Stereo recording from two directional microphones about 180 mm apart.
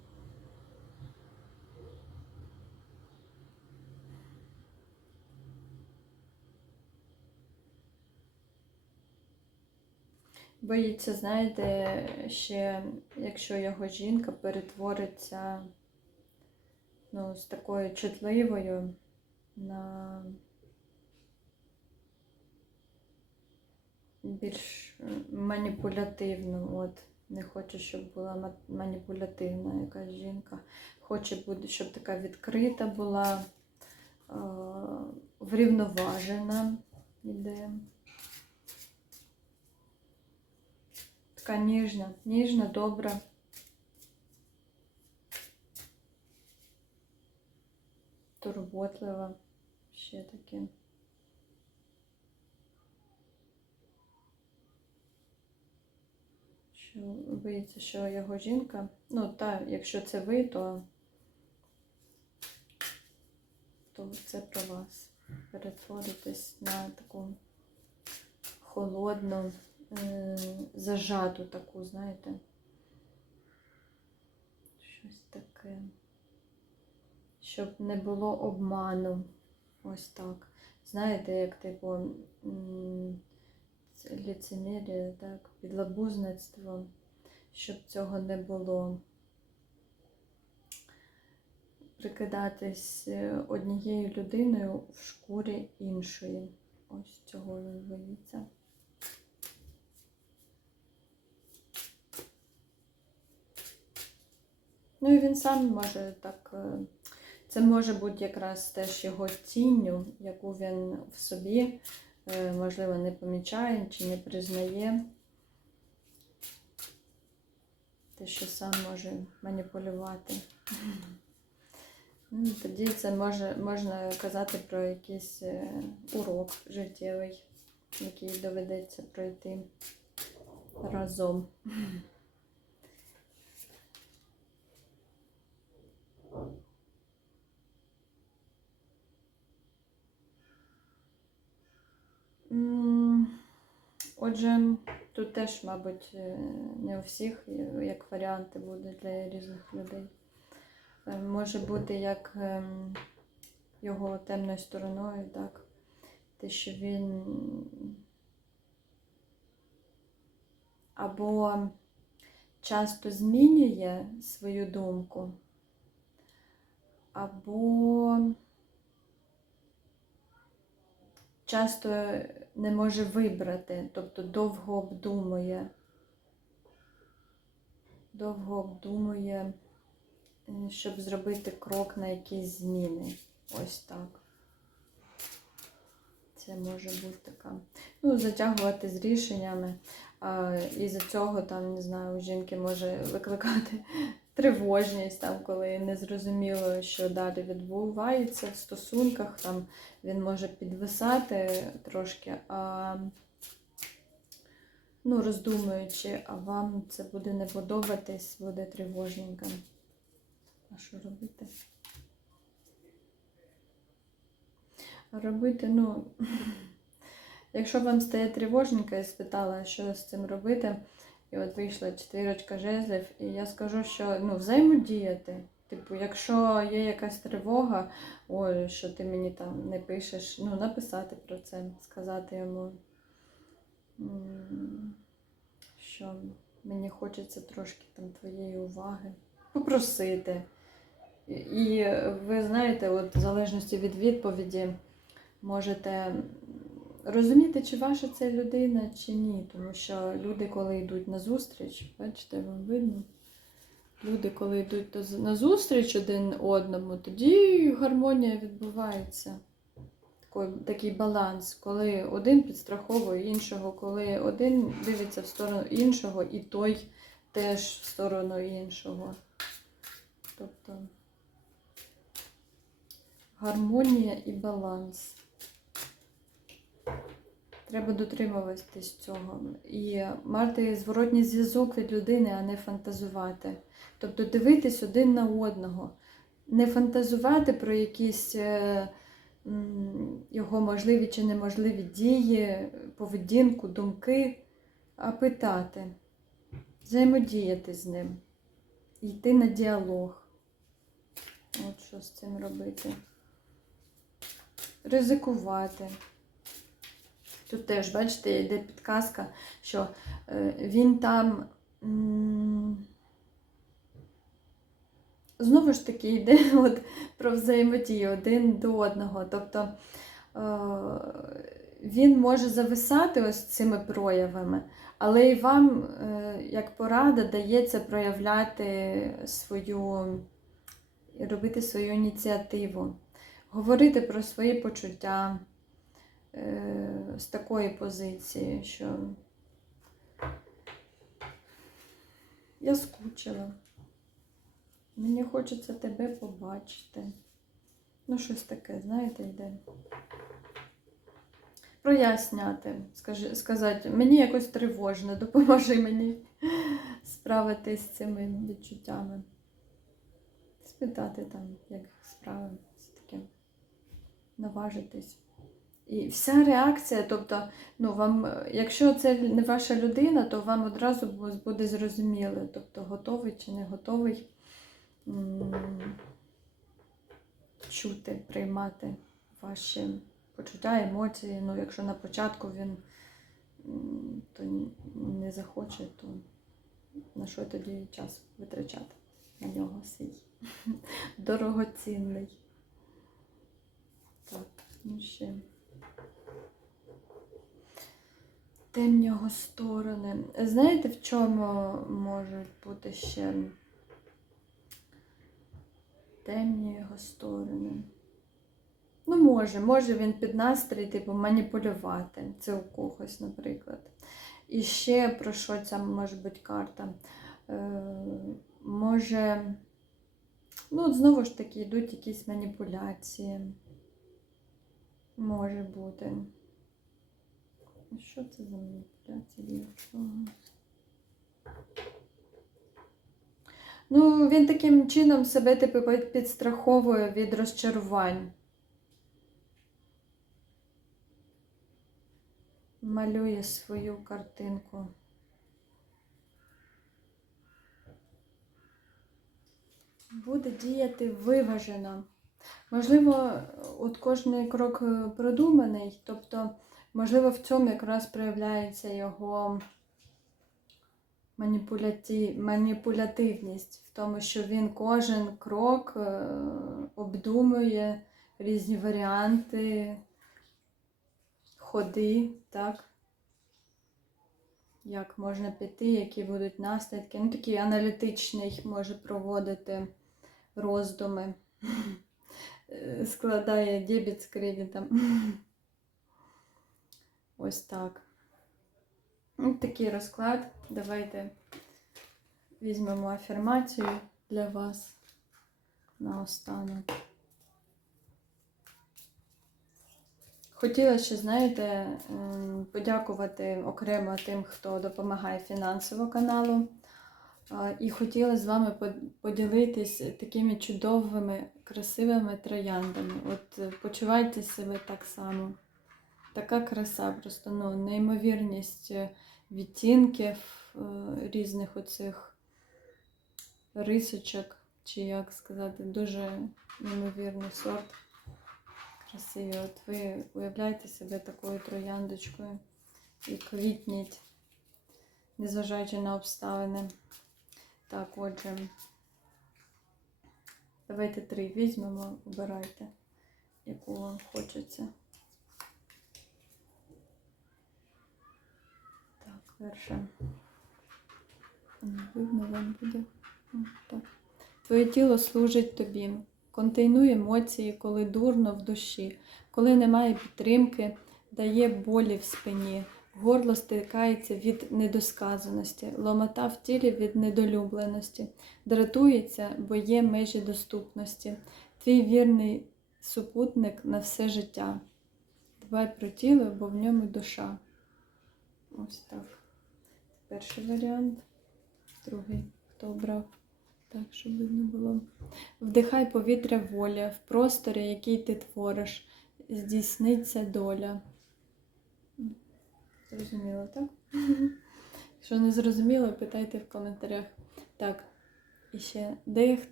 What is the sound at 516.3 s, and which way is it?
Speech, 25° right (ahead or behind).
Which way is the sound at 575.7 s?
30° right (ahead or behind).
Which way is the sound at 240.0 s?
15° right (ahead or behind).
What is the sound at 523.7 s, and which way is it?
Speech, 25° right (ahead or behind).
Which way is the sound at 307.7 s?
15° right (ahead or behind).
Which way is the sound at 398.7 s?
15° right (ahead or behind).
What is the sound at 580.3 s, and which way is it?
Speech, 20° right (ahead or behind).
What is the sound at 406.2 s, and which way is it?
Speech, 15° right (ahead or behind).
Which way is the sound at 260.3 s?
20° right (ahead or behind).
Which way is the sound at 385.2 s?
15° right (ahead or behind).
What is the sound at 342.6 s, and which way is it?
A woman's voice, 15° right (ahead or behind).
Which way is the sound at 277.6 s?
20° right (ahead or behind).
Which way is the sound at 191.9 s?
15° right (ahead or behind).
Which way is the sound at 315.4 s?
15° right (ahead or behind).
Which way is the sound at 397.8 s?
15° right (ahead or behind).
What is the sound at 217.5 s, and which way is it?
Speech, 10° right (ahead or behind).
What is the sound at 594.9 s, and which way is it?
A woman's voice, 25° right (ahead or behind).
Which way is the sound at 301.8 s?
15° right (ahead or behind).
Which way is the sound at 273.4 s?
25° right (ahead or behind).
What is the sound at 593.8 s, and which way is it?
Speech, 15° right (ahead or behind).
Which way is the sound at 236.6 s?
15° right (ahead or behind).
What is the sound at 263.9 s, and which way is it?
Speech, 20° right (ahead or behind).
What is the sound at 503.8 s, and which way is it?
Speech, 20° right (ahead or behind).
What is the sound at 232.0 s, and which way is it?
Speech, 15° right (ahead or behind).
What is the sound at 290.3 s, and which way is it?
Speech, 20° right (ahead or behind).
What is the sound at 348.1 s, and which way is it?
A woman's voice, 15° right (ahead or behind).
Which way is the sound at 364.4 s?
15° right (ahead or behind).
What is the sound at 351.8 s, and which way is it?
A woman's voice, 15° right (ahead or behind).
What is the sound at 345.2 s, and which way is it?
A woman's voice, 15° right (ahead or behind).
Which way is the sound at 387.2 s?
15° right (ahead or behind).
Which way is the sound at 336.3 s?
20° right (ahead or behind).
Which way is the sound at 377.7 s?
15° right (ahead or behind).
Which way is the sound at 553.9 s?
30° right (ahead or behind).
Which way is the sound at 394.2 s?
15° right (ahead or behind).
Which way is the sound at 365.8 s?
15° right (ahead or behind).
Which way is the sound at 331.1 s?
15° right (ahead or behind).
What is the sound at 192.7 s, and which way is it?
Speech, 15° right (ahead or behind).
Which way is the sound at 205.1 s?
15° right (ahead or behind).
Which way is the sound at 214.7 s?
15° right (ahead or behind).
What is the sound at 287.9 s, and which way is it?
Speech, 20° right (ahead or behind).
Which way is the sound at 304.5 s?
20° right (ahead or behind).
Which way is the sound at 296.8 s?
20° right (ahead or behind).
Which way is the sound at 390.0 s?
15° right (ahead or behind).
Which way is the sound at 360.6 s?
15° right (ahead or behind).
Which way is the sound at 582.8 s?
30° right (ahead or behind).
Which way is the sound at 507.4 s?
20° right (ahead or behind).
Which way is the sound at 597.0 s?
30° right (ahead or behind).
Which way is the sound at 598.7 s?
30° right (ahead or behind).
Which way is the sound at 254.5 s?
25° right (ahead or behind).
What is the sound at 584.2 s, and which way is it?
Speech, 35° right (ahead or behind).